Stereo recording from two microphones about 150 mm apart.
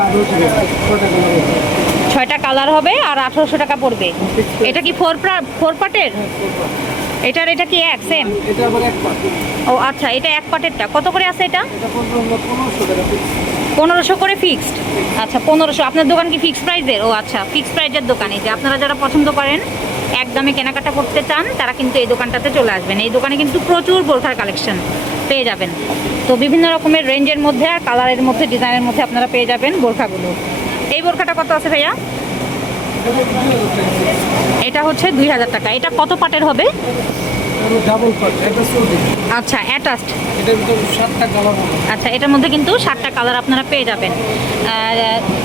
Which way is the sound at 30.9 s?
15° left (ahead or behind).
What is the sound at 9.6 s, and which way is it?
Speech, centre (ahead or behind).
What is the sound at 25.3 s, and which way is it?
Speech, 10° left (ahead or behind).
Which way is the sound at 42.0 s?
5° left (ahead or behind).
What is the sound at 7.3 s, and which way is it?
Speech, 5° left (ahead or behind).